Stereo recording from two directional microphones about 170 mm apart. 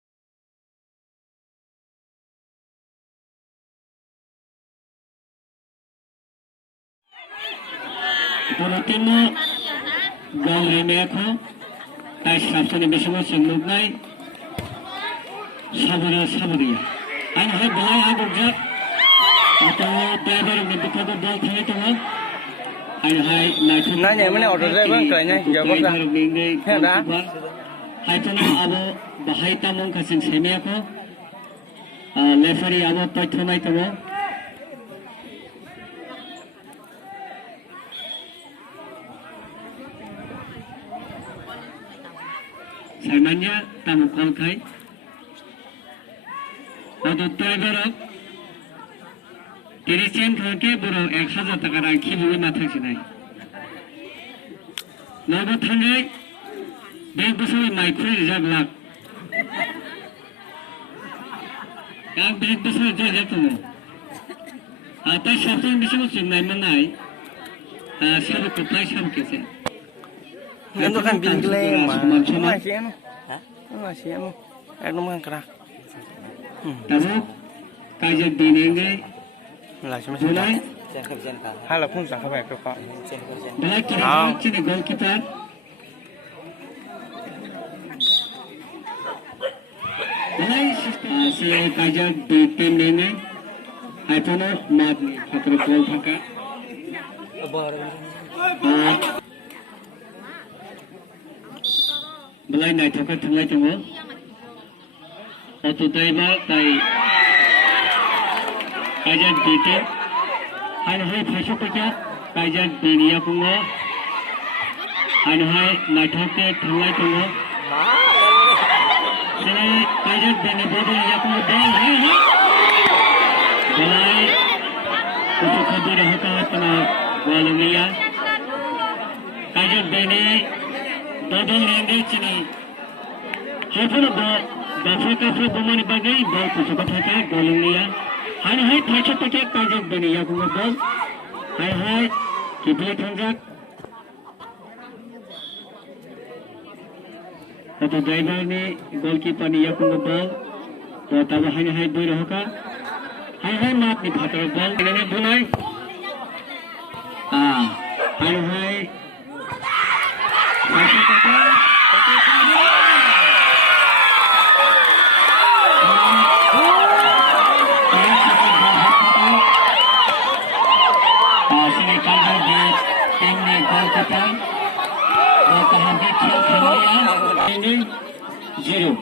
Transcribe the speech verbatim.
জন্য বল নেমে এখন তাই সাবধানে বেশি বলছে লোক নাই সাবরিয়া সাবরিয়া আর হয় বলাই আগে যাক অটো ড্রাইভার বিখ্যাত দল থাকে তোমার আর হয় না না মানে অটো ড্রাইভার কাই না যাবো না হ্যাঁ না হাইতনা আবো বাহাই তামং কাছে সেমে এখন লেফারি আবো তথ্য নাই তবে Sarmanya tamu kol kai, atau driver dirisian kerja baru ek hajar takaran kiri mata sini. Lalu thangai, dek besar naik rizal lak. Yang dek besar jadi tu. Atas satu yang besar macam naik mana? Satu kupai sam kese. Itu kan bingkleng mah, masih anu, masih anu, ada mana kerak. Tahu, kajian dinenge, mulai, hal pun sangat baik kok. Mulai kita cini gol kita, mulai si kajian dinenge, itu no mat, satu gol pakai. Belai naik tokat tengah tengah, atau driver tay kajian dite, hanya hai fashion kerja kajian dunia punga, hanya hai naik tokat tengah tengah, jadi kajian dunia bodoh yang punga dah hai hai, belai untuk khabar haka tanah walumia, kajian dunia Badal language ni, hasil bah bahasa kafir bumani bagai bah kusubah thake golongia, hai hai thake thake kajak baniya kumo bal, hai hai kibli thangak, atau driver ni goalkeeper niya kumo bal, to taba hai hai doi rohka, hai hai mat ni phatar bal, ini bulai, ah hai hai Masih kata, kata kata. Sini kajian di tim ni gol kita, gol tahan di kill kill ini zero.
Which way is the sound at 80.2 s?
25° left (ahead or behind).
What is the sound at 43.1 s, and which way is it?
A man's voice, 80° left.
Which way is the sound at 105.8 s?
40° left (ahead or behind).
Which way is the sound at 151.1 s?
10° left (ahead or behind).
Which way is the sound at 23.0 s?
20° left (ahead or behind).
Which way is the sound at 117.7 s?
35° left (ahead or behind).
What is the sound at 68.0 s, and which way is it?
A man's voice, 90° left.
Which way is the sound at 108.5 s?
40° left (ahead or behind).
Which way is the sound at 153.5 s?
5° left (ahead or behind).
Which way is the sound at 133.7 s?
10° left (ahead or behind).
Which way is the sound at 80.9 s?
50° left (ahead or behind).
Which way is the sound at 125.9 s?
40° left (ahead or behind).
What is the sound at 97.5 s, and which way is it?
Speech, 50° left (ahead or behind).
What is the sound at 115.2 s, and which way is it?
Speech, 40° left (ahead or behind).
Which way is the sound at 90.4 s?
20° left (ahead or behind).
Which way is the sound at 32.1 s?
20° left (ahead or behind).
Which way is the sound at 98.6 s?
20° left (ahead or behind).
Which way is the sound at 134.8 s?
10° left (ahead or behind).